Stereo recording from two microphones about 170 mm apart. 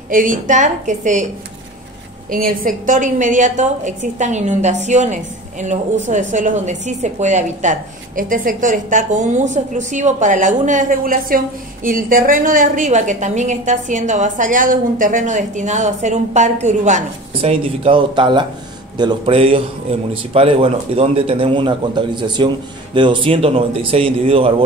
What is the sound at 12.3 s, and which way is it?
A woman's voice, 50° right (ahead or behind).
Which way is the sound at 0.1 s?
50° right (ahead or behind).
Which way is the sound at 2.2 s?
55° right (ahead or behind).